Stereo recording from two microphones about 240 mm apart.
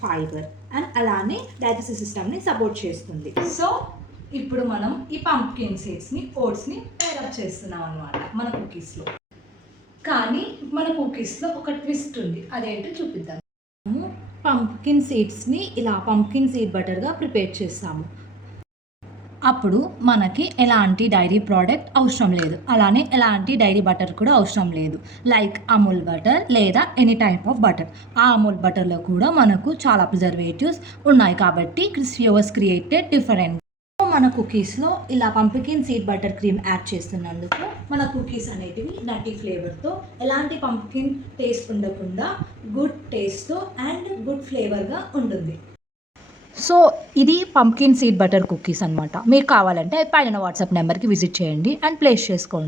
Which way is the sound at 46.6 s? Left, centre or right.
Centre.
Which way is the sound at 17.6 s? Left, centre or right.
Right.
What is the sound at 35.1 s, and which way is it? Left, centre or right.
A woman's voice, right.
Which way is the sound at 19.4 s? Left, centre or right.
Right.